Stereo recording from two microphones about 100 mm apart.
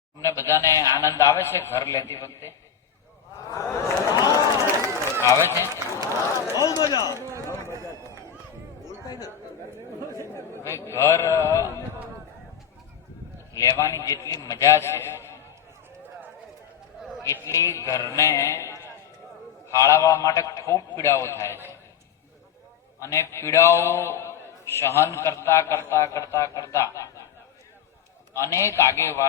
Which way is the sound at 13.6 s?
30° left (ahead or behind).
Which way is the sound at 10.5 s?
25° left (ahead or behind).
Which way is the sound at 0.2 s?
30° left (ahead or behind).